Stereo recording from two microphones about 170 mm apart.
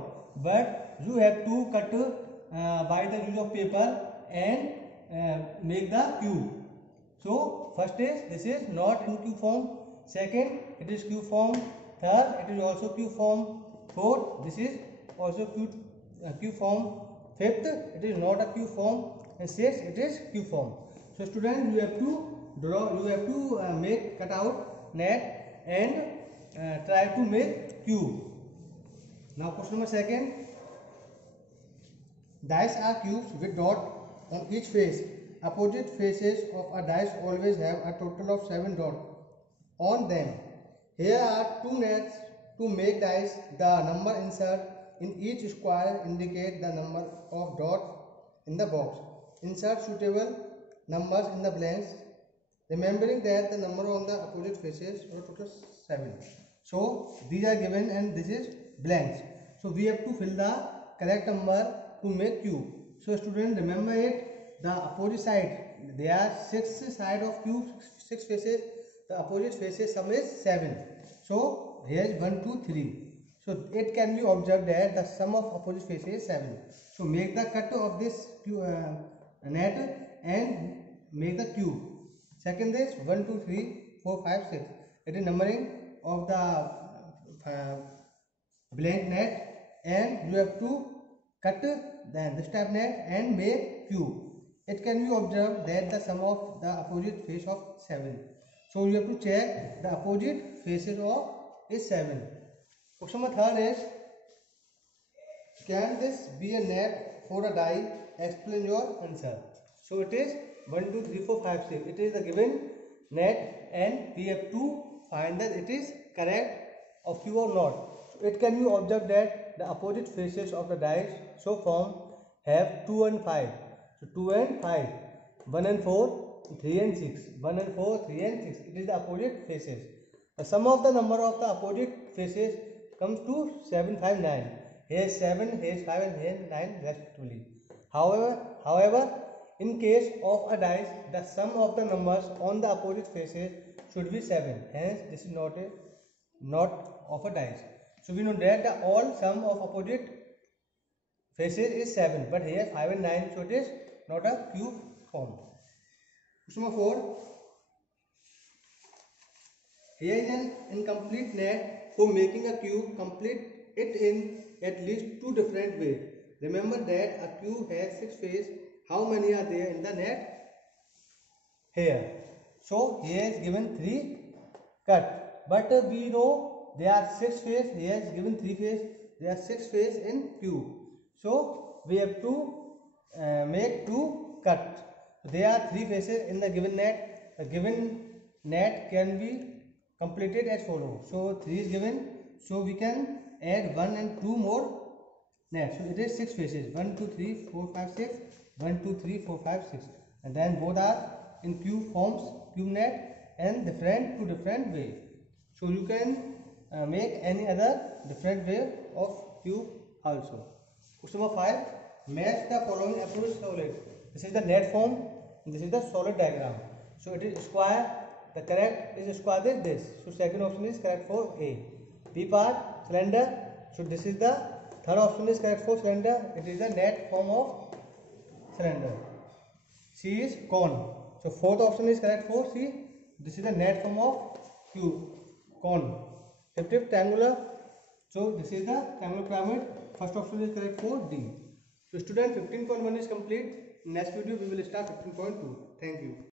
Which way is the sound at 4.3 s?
55° right (ahead or behind).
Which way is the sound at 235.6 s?
80° right.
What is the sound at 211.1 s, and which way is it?
Speech, 70° right (ahead or behind).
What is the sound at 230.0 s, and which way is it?
A woman's voice, 80° right.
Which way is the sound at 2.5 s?
55° right (ahead or behind).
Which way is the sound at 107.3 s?
50° right (ahead or behind).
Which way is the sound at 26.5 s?
70° right (ahead or behind).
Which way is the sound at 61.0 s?
80° right.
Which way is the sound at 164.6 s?
80° right.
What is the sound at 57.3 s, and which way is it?
A man's voice, 65° right (ahead or behind).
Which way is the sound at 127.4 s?
40° right (ahead or behind).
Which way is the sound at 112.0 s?
60° right (ahead or behind).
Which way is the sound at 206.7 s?
60° right (ahead or behind).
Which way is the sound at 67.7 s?
90° right.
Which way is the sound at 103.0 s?
50° right (ahead or behind).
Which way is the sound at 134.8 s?
50° right (ahead or behind).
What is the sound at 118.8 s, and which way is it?
A man's voice, 15° right (ahead or behind).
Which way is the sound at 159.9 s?
90° right.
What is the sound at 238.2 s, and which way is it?
A man's voice, 50° right (ahead or behind).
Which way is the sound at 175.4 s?
55° right (ahead or behind).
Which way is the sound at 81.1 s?
90° right.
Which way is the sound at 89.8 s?
90° right.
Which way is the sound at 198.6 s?
55° right (ahead or behind).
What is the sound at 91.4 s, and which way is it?
Speech, 85° right.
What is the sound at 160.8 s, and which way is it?
A man's voice, 75° right (ahead or behind).